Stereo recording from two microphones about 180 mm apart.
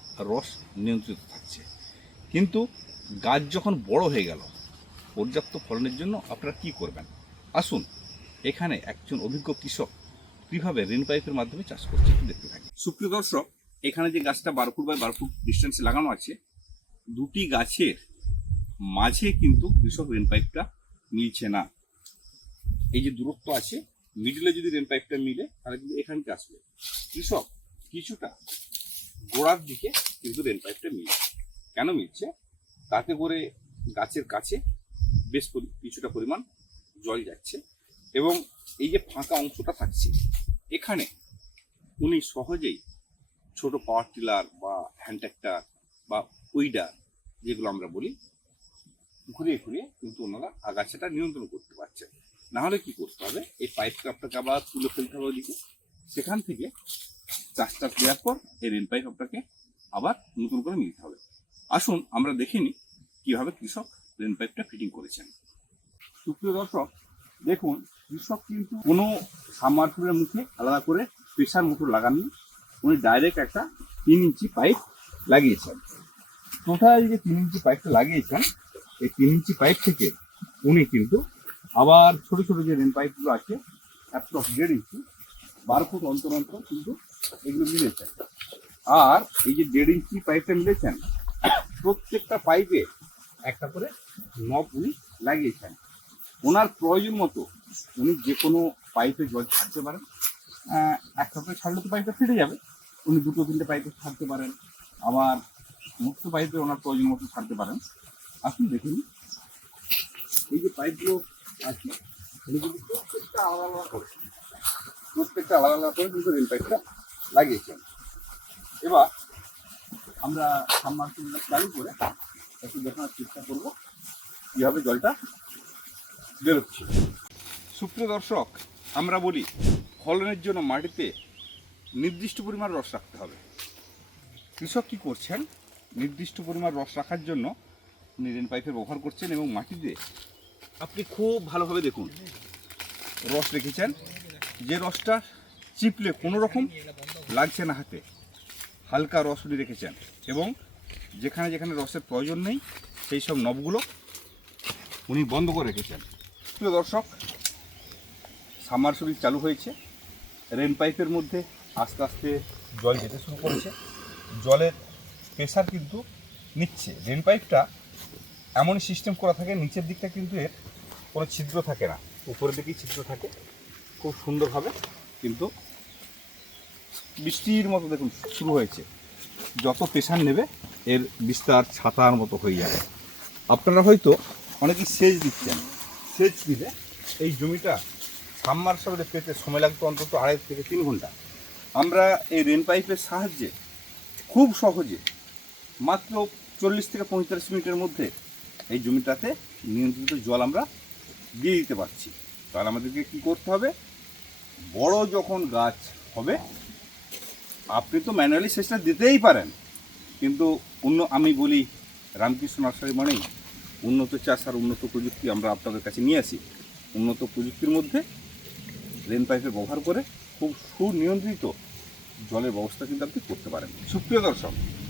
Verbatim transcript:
রস নিয়ন্ত্রিত থাকছে। কিন্তু গাছ যখন বড় হয়ে গেল, পর্যাপ্ত ফলনের জন্য আপনারা কি করবেন? আসুন এখানে একজন অভিজ্ঞ কৃষক কীভাবে রেন পাইপের মাধ্যমে চাষ করছে একটু দেখতে থাকি। সুপ্রিয় দর্শক, এখানে যে গাছটা বারো ফুট বাই বারো ফুট ডিস্টেন্সে লাগানো আছে, দুটি গাছের মাঝে কিন্তু কৃষক রেন পাইপটা মিলছে না। এই যে দূরত্ব আছে, মিডলে যদি রেন পাইপটা মিলে তাহলে কিন্তু এখানকে আসবে। কৃষক কিছুটা গোড়ার দিকে কিন্তু রেন পাইপটা মিলছে। কেন মিলছে? তাতে করে গাছের কাছে বেশ কিছুটা পরিমাণ জল যাচ্ছে এবং এই যে ফাঁকা অংশটা থাকছে, এখানে উনি সহজেই ছোট পাওয়ার টিলার বা হ্যান্ড ট্র্যাক্টর বা উইডার যেগুলো আমরা বলি, ঘুরিয়ে ঘুরিয়ে কিন্তু ওনারা আগাছাটা নিয়ন্ত্রণ করতে পারছে। নাহলে কি করতে হবে, এই পাইপটা আপনাকে আবার তুলে ফেলতে হবে ওইদিকে, সেখান থেকে চাষটা দেওয়ার পর এই রেন পাইপ আপনাকে আবার নতুন করে নিতে হবে। আসুন আমরা দেখে নিই কীভাবে কৃষক রেন পাইপটা ফিটিং করেছেন। সুপ্রিয় দর্শক, দেখুন কৃষক কিন্তু কোনো সাবমার্সিবলের মুখে আলাদা করে প্রেশার মোটর লাগাননি, উনি ডাইরেক্ট একটা তিন ইঞ্চি পাইপ লাগিয়েছেন। টোটাল যে তিন ইঞ্চি পাইপটা লাগিয়েছেন, এই তিন ইঞ্চি পাইপ থেকে উনি কিন্তু আবার ছোট ছোট যে রেন পাইপগুলো আছে অ্যাপ্রক্স দেড় ইঞ্চি বারো ফুট অন্তর অন্তর কিন্তু এগুলো মিলেছেন। আর এই যে দেড় ইঞ্চি পাইপটা মিলেছেন, প্রত্যেকটা পাইপে একটা করে নব উনি লাগিয়েছেন। ওনার প্রয়োজন মতো উনি যে কোনো পাইপে জল ছাড়তে পারেন। একটা করে ছাড়লে তো পাইপটা ফেটে যাবে, উনি দুটো তিনটে পাইপে ছাড়তে পারেন, আবার সমস্ত পাইপে ওনার প্রয়োজন মতো ছাড়তে পারেন। আসুন দেখুন, এই যে পাইপগুলো আছে উনি কিন্তু প্রত্যেকটা আলাদা আলাদা করে প্রত্যেকটা আলাদা আলাদা করে কিন্তু রেল পাইপটা লাগিয়েছেন। এবার আমরা সাবমার্সিবলটা চালু করে একটু দেখানোর চেষ্টা করবো কীভাবে জলটা বেরোচ্ছে। সুপ্রিয় দর্শক, আমরা বলি ফলনের জন্য মাটিতে নির্দিষ্ট পরিমাণ রস রাখতে হবে। কৃষক কী করছেন, নির্দিষ্ট পরিমাণ রস রাখার জন্য রেন পাইপের ব্যবহার করছেন এবং মাটিতে আপনি খুব ভালোভাবে দেখুন রস রেখেছেন, যে রসটা চিপলে কোনো রকম লাগছে না হাতে, হালকা রস উনি রেখেছেন এবং যেখানে যেখানে রসের প্রয়োজন নেই সেই সব নবগুলো উনি বন্ধ করে রেখেছেন। প্রিয় দর্শক, সাবমার্সিবল চালু হয়েছে, রেন পাইপের মধ্যে আস্তে আস্তে জল যেতে শুরু করেছে, জলের প্রেশার কিন্তু নিচ্ছে। রেন পাইপটা এমন সিস্টেম করা থাকে, নিচের দিকটা কিন্তু এর কোনো ছিদ্র থাকে না, উপরের দিকেই ছিদ্র থাকে। খুব সুন্দরভাবে কিন্তু বৃষ্টির মতো দেখুন শুরু হয়েছে, যত প্রেশার নেবে এর বিস্তার ছাতার মতো হয়ে যাবে। আপনারা হয়তো অনেকেই সেচ দিচ্ছেন, সেচ দিলে এই জমিটা সাবমার্সিবলে পেতে সময় লাগতো অন্তত আড়াই থেকে তিন ঘন্টা। আমরা এই রেন পাইপের সাহায্যে খুব সহজে মাত্র চল্লিশ থেকে পঁয়তাল্লিশ মিনিটের মধ্যে এই জমিটাতে নিয়ন্ত্রিত জল আমরা দিয়ে দিতে পারছি। তাহলে আমাদেরকে কী করতে হবে, বড় যখন গাছ হবে আপনি তো ম্যানুয়ালি সেচটা দিতেই পারেন, কিন্তু অন্য আমি বলি রামকৃষ্ণ নার্সারি মানেই উন্নত চাষ আর উন্নত প্রযুক্তি আমরা আপনাদের কাছে নিয়ে আসি। উন্নত প্রযুক্তির মধ্যে রেন পাইপের ব্যবহার করে খুব সুনিয়ন্ত্রিত জলের ব্যবস্থা কিন্তু আপনি করতে পারেন। সুপ্রিয় দর্শক,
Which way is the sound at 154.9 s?
Centre (ahead or behind).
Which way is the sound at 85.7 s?
20° left (ahead or behind).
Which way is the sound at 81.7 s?
40° left (ahead or behind).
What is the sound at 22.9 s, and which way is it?
Speech, 5° left (ahead or behind).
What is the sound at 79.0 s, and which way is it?
Speech, 50° left (ahead or behind).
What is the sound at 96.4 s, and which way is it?
Speech, 5° left (ahead or behind).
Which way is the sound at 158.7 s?
Centre (ahead or behind).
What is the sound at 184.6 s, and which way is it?
Speech, 35° right (ahead or behind).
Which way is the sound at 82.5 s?
10° left (ahead or behind).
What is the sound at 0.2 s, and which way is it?
Speech, centre (ahead or behind).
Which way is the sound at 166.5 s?
45° right (ahead or behind).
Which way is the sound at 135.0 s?
10° left (ahead or behind).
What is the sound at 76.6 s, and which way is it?
Speech, 35° left (ahead or behind).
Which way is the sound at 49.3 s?
10° left (ahead or behind).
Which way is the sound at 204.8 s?
5° right (ahead or behind).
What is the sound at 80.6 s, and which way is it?
Speech, 75° left (ahead or behind).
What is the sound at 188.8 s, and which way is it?
Speech, 15° right (ahead or behind).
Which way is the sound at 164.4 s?
35° right (ahead or behind).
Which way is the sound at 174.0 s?
Centre (ahead or behind).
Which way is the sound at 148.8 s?
10° left (ahead or behind).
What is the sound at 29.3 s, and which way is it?
Speech, 5° left (ahead or behind).